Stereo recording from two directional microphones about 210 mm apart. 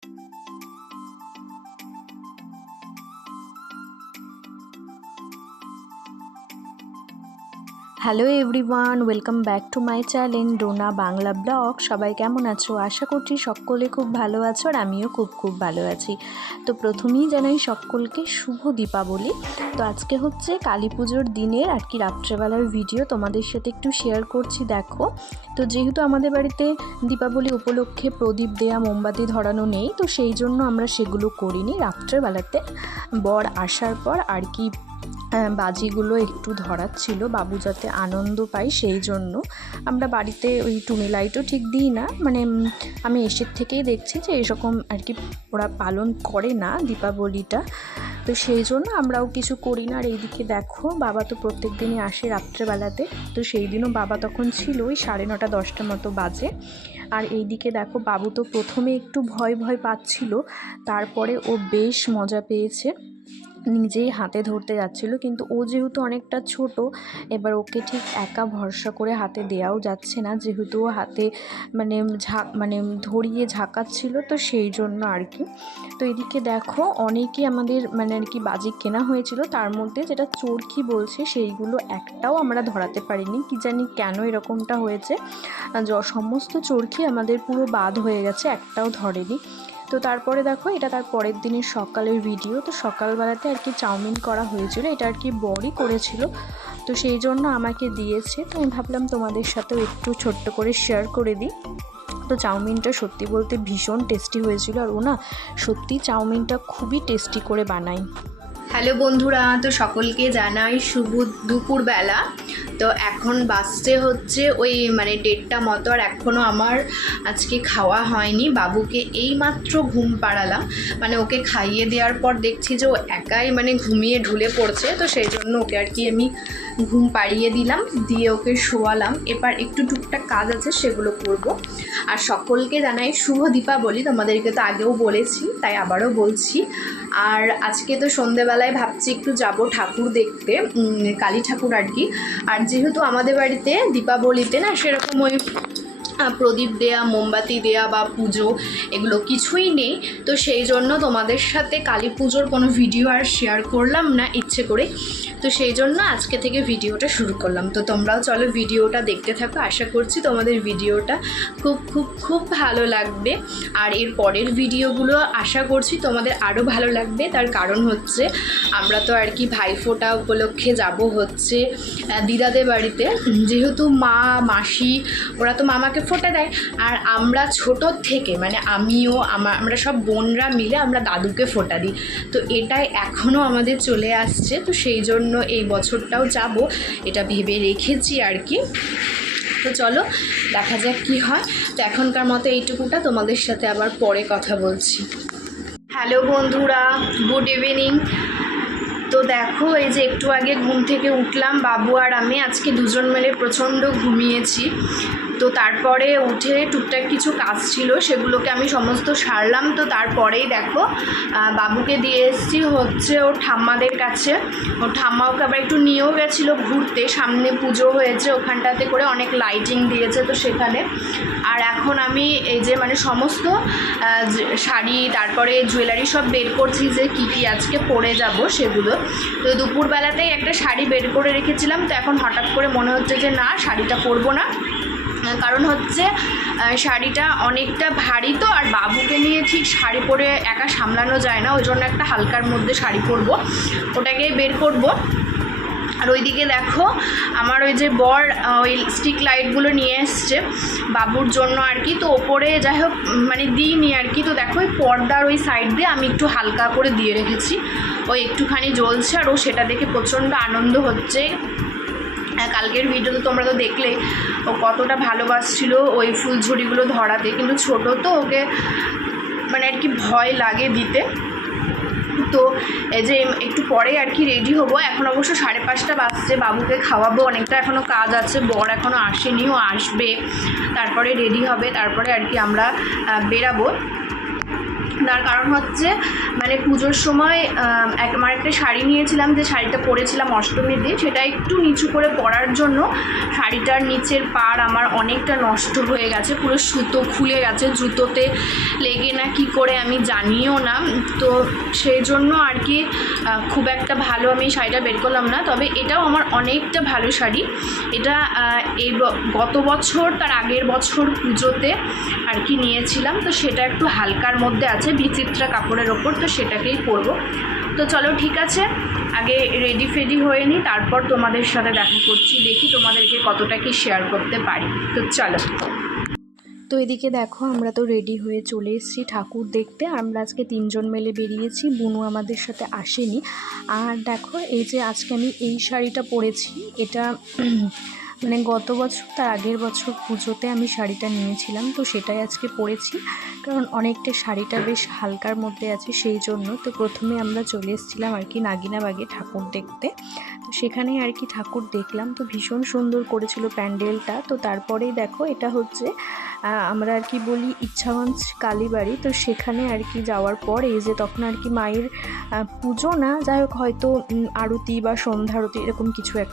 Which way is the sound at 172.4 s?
15° right (ahead or behind).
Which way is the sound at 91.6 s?
15° right (ahead or behind).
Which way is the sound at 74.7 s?
25° right (ahead or behind).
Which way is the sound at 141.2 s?
5° right (ahead or behind).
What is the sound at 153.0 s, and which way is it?
A woman's voice, 15° right (ahead or behind).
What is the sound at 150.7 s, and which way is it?
A woman's voice, 5° right (ahead or behind).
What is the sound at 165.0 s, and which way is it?
A woman's voice, 5° right (ahead or behind).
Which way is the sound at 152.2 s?
5° right (ahead or behind).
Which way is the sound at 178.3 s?
15° right (ahead or behind).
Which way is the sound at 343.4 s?
15° right (ahead or behind).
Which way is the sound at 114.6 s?
5° right (ahead or behind).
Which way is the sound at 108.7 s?
10° right (ahead or behind).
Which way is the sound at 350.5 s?
15° right (ahead or behind).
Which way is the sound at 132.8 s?
Centre (ahead or behind).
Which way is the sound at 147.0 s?
5° right (ahead or behind).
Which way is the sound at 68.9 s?
20° right (ahead or behind).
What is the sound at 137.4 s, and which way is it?
A woman's voice, 5° right (ahead or behind).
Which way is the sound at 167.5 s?
5° right (ahead or behind).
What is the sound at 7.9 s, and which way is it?
Speech, 20° right (ahead or behind).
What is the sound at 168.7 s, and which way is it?
A woman's voice, 15° right (ahead or behind).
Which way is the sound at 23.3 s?
20° right (ahead or behind).